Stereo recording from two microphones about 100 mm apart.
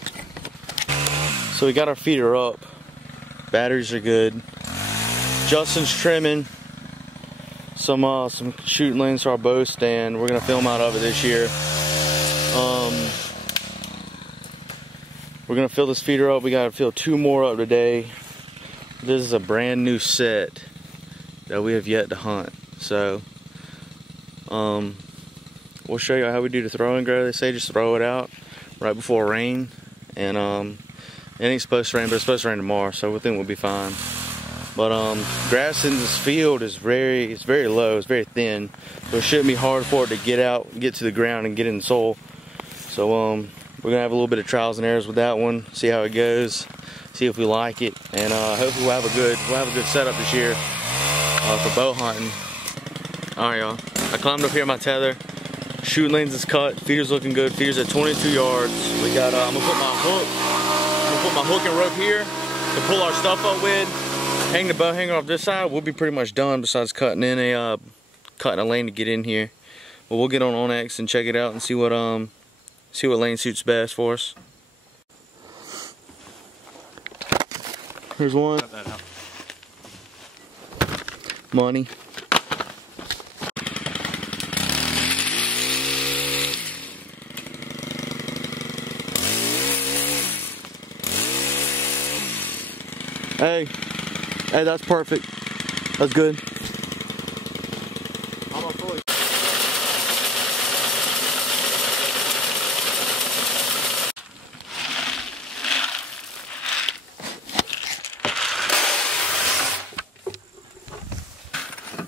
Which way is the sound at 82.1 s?
10° left (ahead or behind).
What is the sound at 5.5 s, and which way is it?
Speech, 5° left (ahead or behind).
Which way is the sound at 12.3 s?
45° left (ahead or behind).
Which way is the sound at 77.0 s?
50° right (ahead or behind).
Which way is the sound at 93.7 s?
10° left (ahead or behind).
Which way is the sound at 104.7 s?
5° left (ahead or behind).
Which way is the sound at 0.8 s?
75° right (ahead or behind).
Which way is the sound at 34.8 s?
Centre (ahead or behind).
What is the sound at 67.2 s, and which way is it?
Speech, centre (ahead or behind).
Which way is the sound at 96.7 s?
30° left (ahead or behind).